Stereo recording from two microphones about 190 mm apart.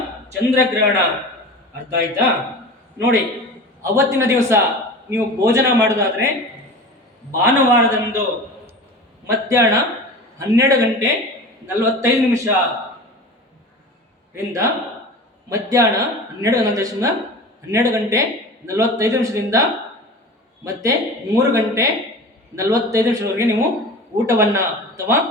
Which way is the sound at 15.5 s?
15° right (ahead or behind).